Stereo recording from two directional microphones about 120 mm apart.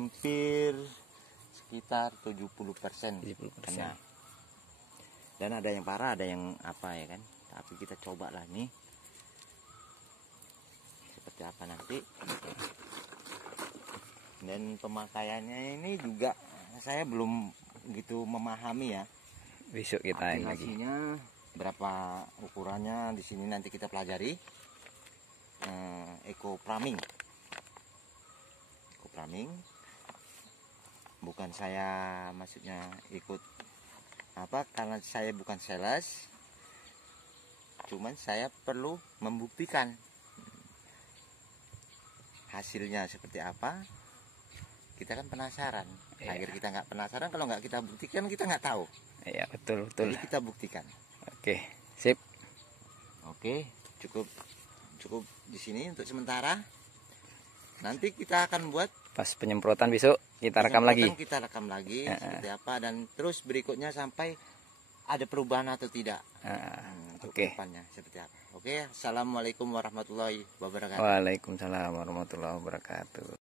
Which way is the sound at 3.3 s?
90° left.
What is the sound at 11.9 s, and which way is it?
Speech, 15° right (ahead or behind).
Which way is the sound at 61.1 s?
5° left (ahead or behind).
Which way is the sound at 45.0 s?
15° left (ahead or behind).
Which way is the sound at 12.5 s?
25° right (ahead or behind).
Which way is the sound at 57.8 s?
5° left (ahead or behind).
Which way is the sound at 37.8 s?
15° left (ahead or behind).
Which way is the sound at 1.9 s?
30° left (ahead or behind).